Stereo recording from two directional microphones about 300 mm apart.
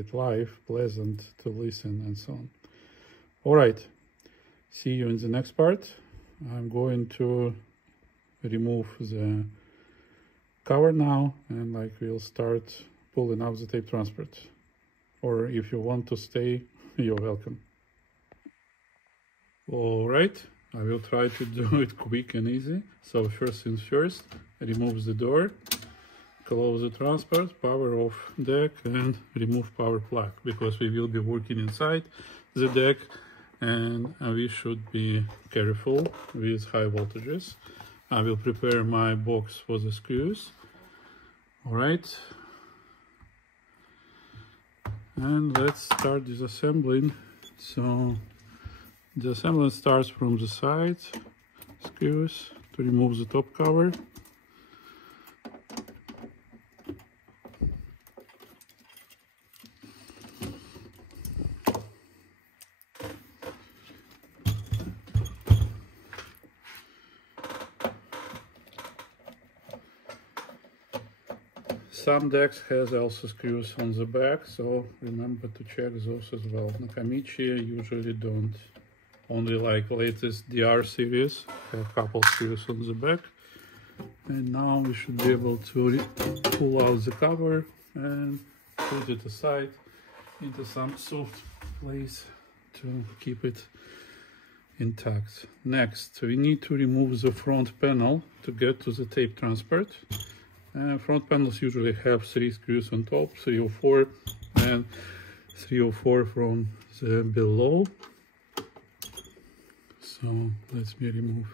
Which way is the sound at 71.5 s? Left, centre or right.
Left.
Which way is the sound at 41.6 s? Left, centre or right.
Centre.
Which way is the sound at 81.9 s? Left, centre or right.
Centre.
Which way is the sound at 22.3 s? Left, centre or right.
Left.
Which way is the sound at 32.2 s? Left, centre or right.
Left.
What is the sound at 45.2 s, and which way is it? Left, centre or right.
Speech, centre.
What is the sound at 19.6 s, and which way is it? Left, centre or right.
Speech, left.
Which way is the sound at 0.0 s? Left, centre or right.
Centre.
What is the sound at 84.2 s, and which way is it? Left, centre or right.
Speech, left.